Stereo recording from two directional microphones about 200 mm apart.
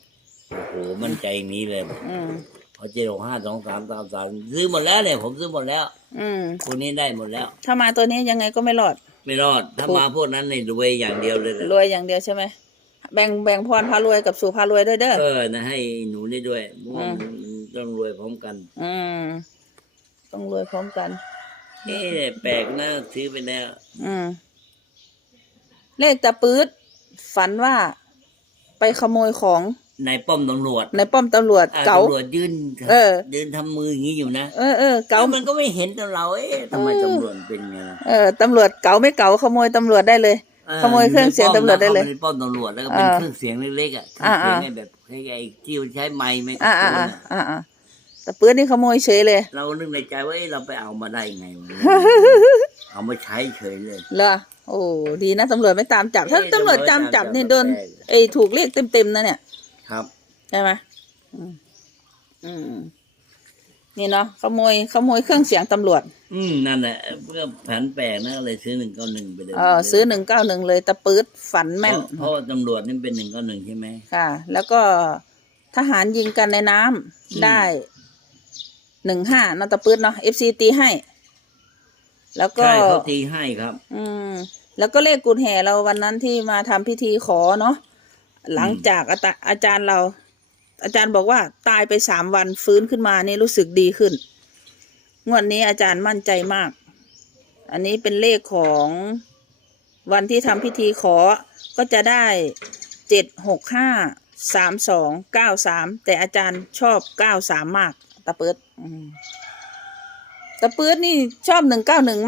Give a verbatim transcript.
โอ้โหมั่นใจอย่างนี้เลยอืมพอเจ็ดหกห้าสองสามสามสามซื้อหมดแล้วเนี่ยผมซื้อหมดแล้วอืมตัวนี้ได้หมดแล้วถ้ามาตัวนี้ยังไงก็ไม่รอดไม่รอดถ้ามาพวกนั้นในรวยอย่างเดียวเลยรวยอย่างเดียวใช่ไหมแบ่งแบ่งพรพารวยกับสู่พารวยด้วยเด้อเออนะให้หนูนี่ด้วยต้องรวยพร้อมกันอืมต้องรวยพร้อมกันเอ๊ะแปลกนะซื้อไปแล้วอืมเลขตะปื๊ดฝันว่าไปขโมยของในป้อมตำรวจในป้อมตำรวจเก๋าตำรวจยืนเออยืนทำมืออย่างนี้อยู่นะเออเออเก๋ามันก็ไม่เห็นตัวเราเอ๊ะทำไมตำรวจเป็นไงเออตำรวจเก๋าไม่เก๋าขโมยตำรวจได้เลยขโมยเครื่องเสียงตำรวจได้เลยในป้อมตำรวจแล้วก็เป็นเครื่องเสียงเล็กๆอ่ะเครื่องเสียงแบบไอ้ที่ใช้ไมค์ไม่อ่าอ่าอ่าอ่าแต่ปืนนี่ขโมยเฉยเลยเรานึกในใจว่าเราไปเอามาได้ไงเอามาใช้เฉยเลยเหรอโอ้ดีนะตำรวจไม่ตามจับถ้าตำรวจตามจับนี่โดนไอ้ถูกเรียกเต็มๆนะเนี่ยครับใช่ไหมอืมอืมนี่เนาะขโมยขโมยเครื่องเสียงตำรวจอืมนั่นแหละเพื่อผันแปลกนะเลยซื้อหนึ่งเก้าหนึ่งไปเลยอ๋อซื้อหนึ่งเก้าหนึ่งเลยตะปื๊ดฝันแม่นเพราะตำรวจนี่เป็นหนึ่งเก้าหนึ่งใช่ไหมค่ะแล้วก็ทหารยิงกันในน้ำได้หนึ่งห้านาตะปื๊ดเนาะเอฟซีตีให้แล้วก็ใช่เขาตีให้ครับอืมแล้วก็เลขกุญแห่เราวันนั้นที่มาทำพิธีขอเนาะหลังจากอาจารย์อาจารย์เราอาจารย์บอกว่าตายไปสามวันฟื้นขึ้นมานี่รู้สึกดีขึ้นงวดนี้อาจารย์มั่นใจมากอันนี้เป็นเลขของวันที่ทำพิธีขอก็จะได้เจ็ดหกห้าสามสองเก้าสามแต่อาจารย์ชอบเก้าสามมากตะเปิดตะเปิดนี่ชอบหนึ่งเก้าหนึ่ง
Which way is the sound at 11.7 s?
35° left (ahead or behind).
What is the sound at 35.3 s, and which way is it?
Speech, 30° right (ahead or behind).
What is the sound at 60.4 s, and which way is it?
Speech, 25° left (ahead or behind).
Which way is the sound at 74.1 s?
20° left (ahead or behind).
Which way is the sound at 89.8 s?
35° left (ahead or behind).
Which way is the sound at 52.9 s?
15° right (ahead or behind).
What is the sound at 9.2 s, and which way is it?
A man's voice, 45° right (ahead or behind).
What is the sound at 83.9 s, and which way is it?
Speech, 25° left (ahead or behind).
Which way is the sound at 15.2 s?
45° right (ahead or behind).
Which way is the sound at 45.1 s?
20° right (ahead or behind).